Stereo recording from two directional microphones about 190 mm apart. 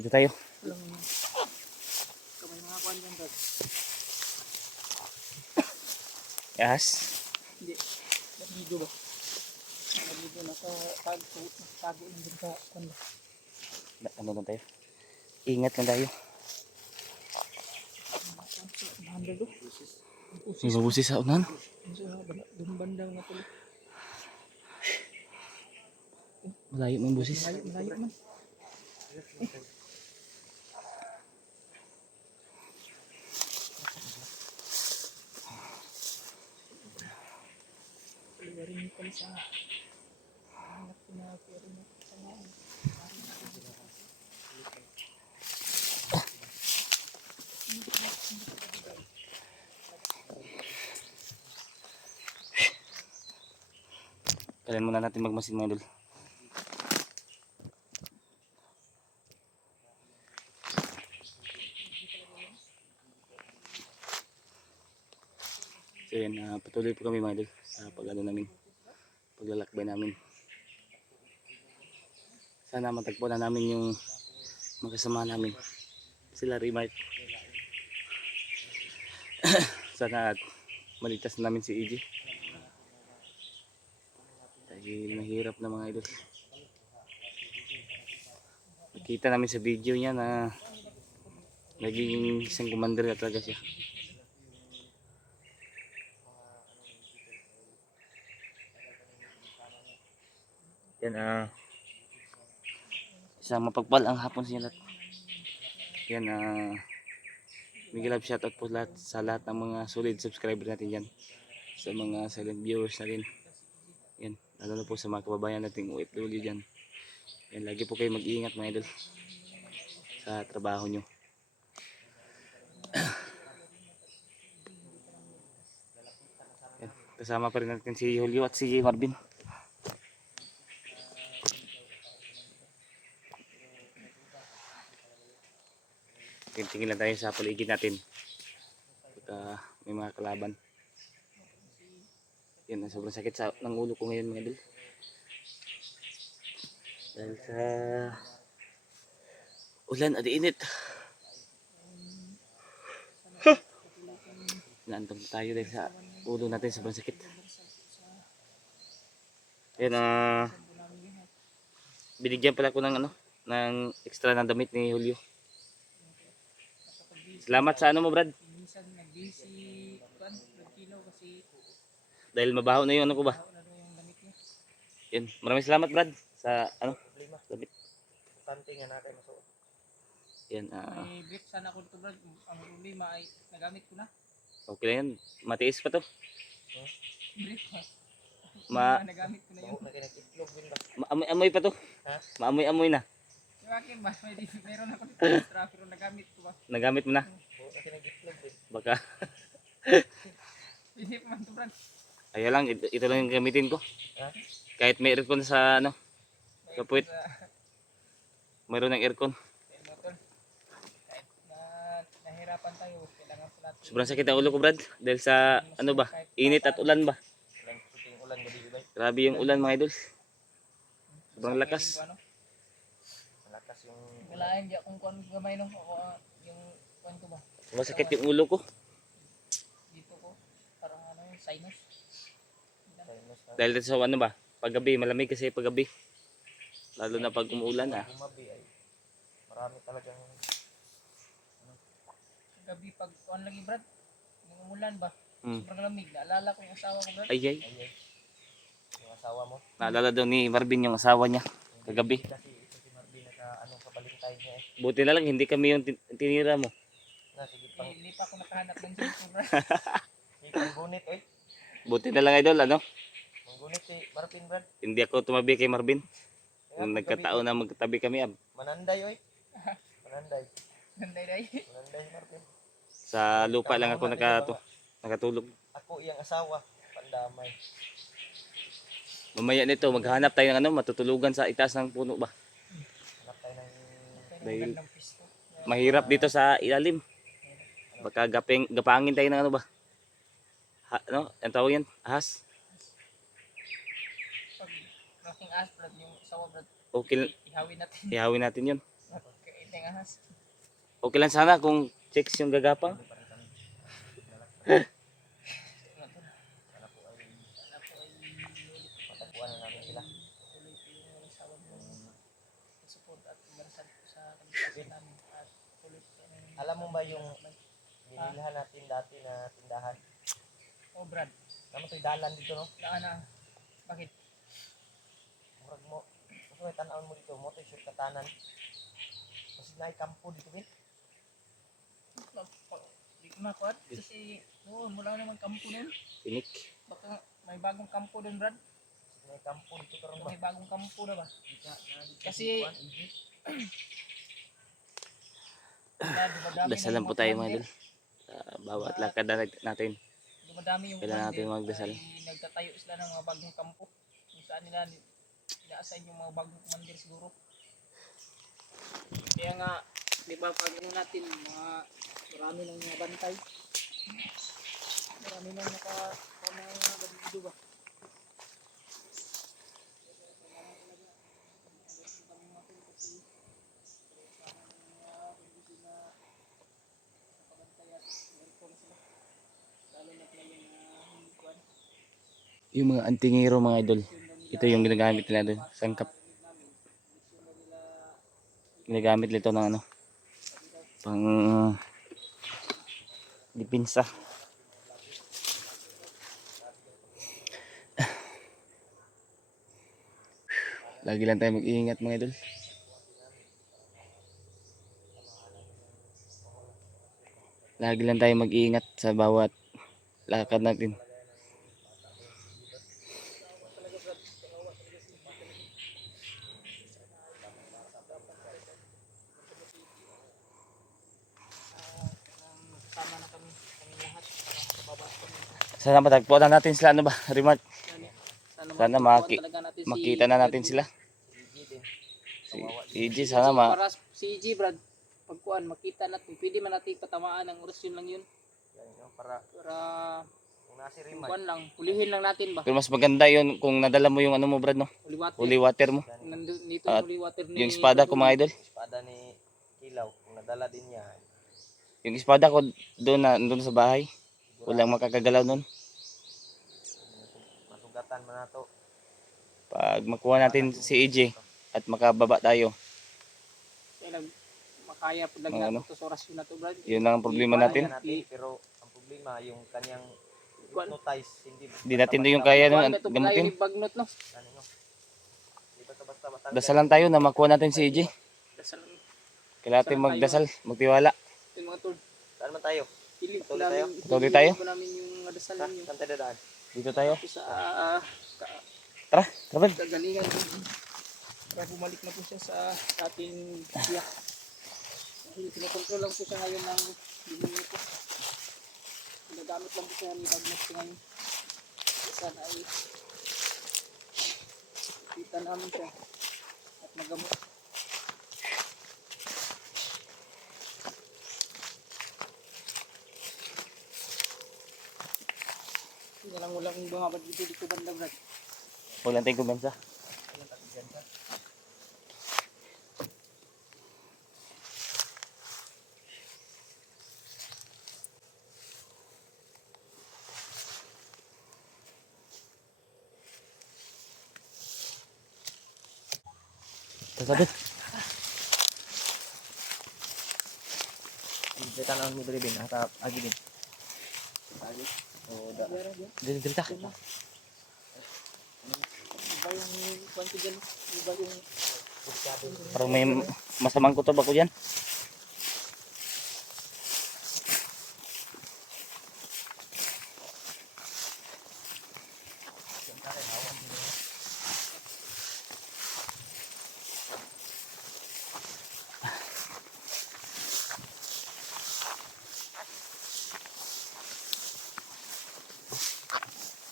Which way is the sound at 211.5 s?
45° left (ahead or behind).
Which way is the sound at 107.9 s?
Centre (ahead or behind).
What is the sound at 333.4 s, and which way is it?
Speech, 50° left (ahead or behind).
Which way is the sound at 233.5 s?
Centre (ahead or behind).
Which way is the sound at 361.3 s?
30° right (ahead or behind).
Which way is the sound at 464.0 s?
20° right (ahead or behind).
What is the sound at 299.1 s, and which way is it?
Cricket, 50° left (ahead or behind).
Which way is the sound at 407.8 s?
5° right (ahead or behind).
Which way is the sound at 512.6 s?
40° left (ahead or behind).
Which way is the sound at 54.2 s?
5° left (ahead or behind).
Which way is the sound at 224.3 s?
50° left (ahead or behind).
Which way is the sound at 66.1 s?
5° right (ahead or behind).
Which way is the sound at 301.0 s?
5° right (ahead or behind).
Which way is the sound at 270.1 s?
25° left (ahead or behind).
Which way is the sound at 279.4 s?
Centre (ahead or behind).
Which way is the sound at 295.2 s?
45° left (ahead or behind).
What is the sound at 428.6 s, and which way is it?
Speech, 10° left (ahead or behind).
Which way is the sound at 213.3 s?
50° left (ahead or behind).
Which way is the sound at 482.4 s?
10° right (ahead or behind).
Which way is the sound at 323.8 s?
50° left (ahead or behind).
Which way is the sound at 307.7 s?
60° left (ahead or behind).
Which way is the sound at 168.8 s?
55° left (ahead or behind).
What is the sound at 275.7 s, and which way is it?
A man's voice, 25° left (ahead or behind).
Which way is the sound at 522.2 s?
5° left (ahead or behind).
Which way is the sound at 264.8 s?
Centre (ahead or behind).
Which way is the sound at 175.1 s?
Centre (ahead or behind).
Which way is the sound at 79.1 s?
Centre (ahead or behind).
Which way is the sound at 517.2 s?
50° left (ahead or behind).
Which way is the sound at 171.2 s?
55° left (ahead or behind).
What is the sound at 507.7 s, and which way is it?
Walk, 35° left (ahead or behind).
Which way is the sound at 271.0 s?
45° left (ahead or behind).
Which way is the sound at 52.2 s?
5° left (ahead or behind).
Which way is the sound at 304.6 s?
5° left (ahead or behind).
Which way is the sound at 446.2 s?
20° right (ahead or behind).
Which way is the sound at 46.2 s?
45° left (ahead or behind).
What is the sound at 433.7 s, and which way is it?
Speech, 25° right (ahead or behind).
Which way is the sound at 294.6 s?
55° left (ahead or behind).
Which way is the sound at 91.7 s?
5° right (ahead or behind).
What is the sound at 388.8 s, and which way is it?
Speech, 5° right (ahead or behind).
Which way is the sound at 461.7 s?
Centre (ahead or behind).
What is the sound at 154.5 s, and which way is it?
Camera, centre (ahead or behind).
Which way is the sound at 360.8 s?
50° right (ahead or behind).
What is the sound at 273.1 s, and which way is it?
Speech, 5° right (ahead or behind).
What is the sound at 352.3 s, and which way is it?
A man's voice, 50° left (ahead or behind).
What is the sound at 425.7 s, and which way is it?
Speech, 5° left (ahead or behind).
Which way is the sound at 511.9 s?
45° left (ahead or behind).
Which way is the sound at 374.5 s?
35° right (ahead or behind).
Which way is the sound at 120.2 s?
Centre (ahead or behind).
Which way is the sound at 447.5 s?
Centre (ahead or behind).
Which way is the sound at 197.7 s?
30° left (ahead or behind).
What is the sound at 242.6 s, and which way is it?
Speech, 50° left (ahead or behind).